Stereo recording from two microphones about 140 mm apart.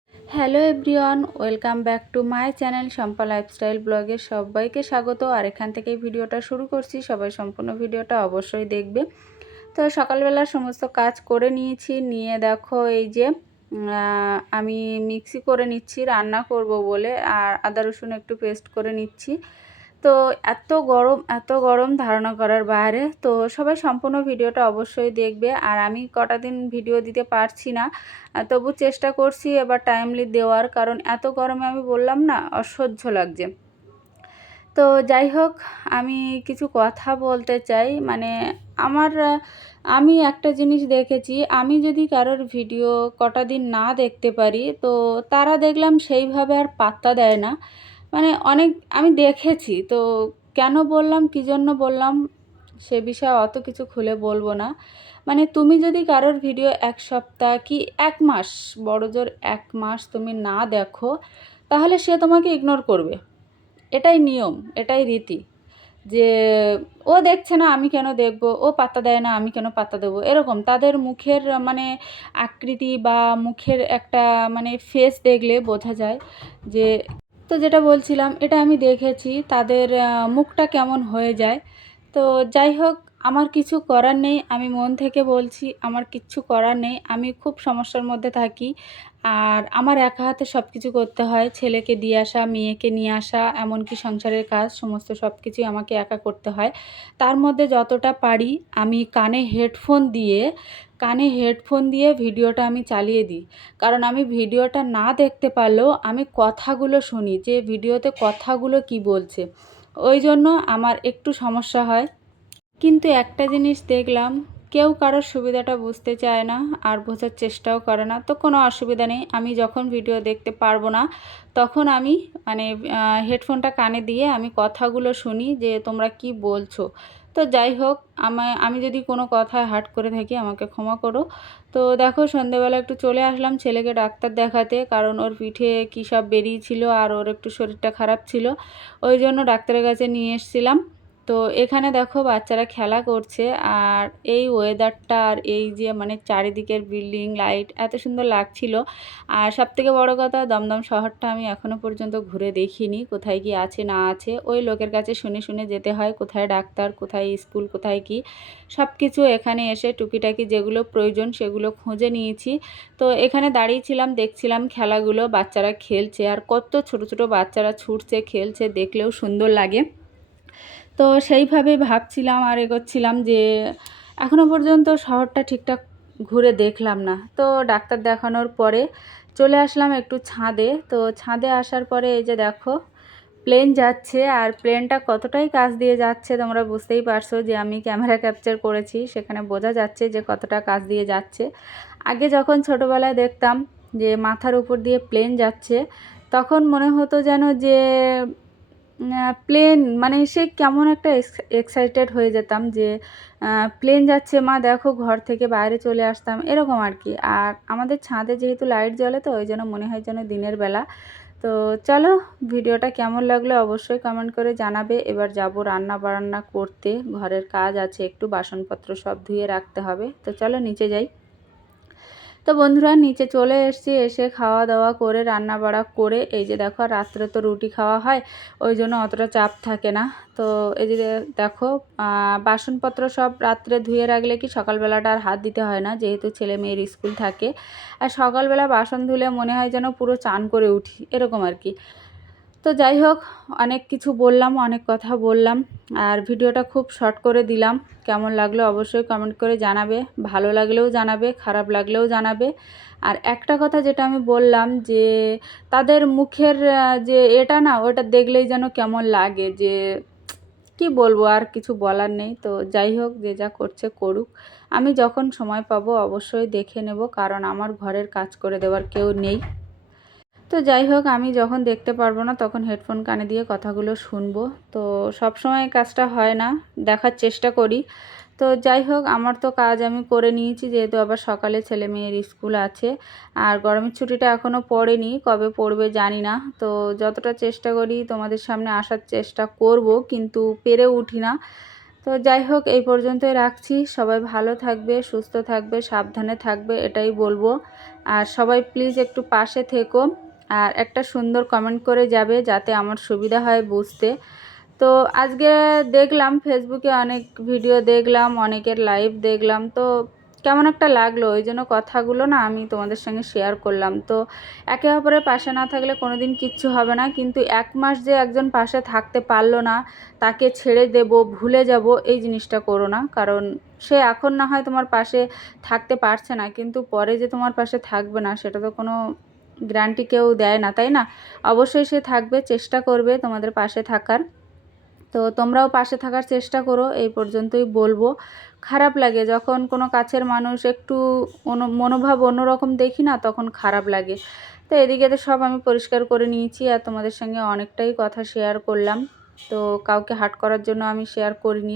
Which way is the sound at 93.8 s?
45° right (ahead or behind).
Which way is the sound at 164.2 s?
45° right (ahead or behind).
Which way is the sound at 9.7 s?
25° right (ahead or behind).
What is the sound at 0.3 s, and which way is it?
Speech, 40° right (ahead or behind).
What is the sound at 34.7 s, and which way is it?
A woman's voice, 25° right (ahead or behind).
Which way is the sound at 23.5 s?
25° right (ahead or behind).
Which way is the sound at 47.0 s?
35° right (ahead or behind).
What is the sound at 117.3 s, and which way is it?
Speech, 55° right (ahead or behind).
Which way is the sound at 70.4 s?
35° right (ahead or behind).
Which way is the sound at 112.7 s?
55° right (ahead or behind).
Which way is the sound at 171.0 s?
60° right (ahead or behind).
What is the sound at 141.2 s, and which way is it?
Speech, 45° right (ahead or behind).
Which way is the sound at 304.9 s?
25° right (ahead or behind).